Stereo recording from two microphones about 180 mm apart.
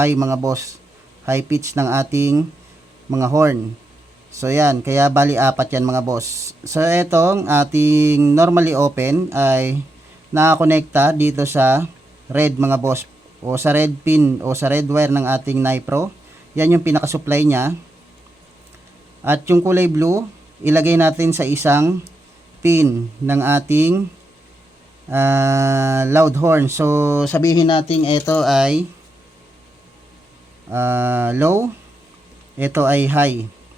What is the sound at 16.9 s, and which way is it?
Speech, 15° right (ahead or behind).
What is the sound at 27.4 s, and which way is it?
Speech, 20° left (ahead or behind).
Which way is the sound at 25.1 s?
15° right (ahead or behind).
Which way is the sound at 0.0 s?
15° right (ahead or behind).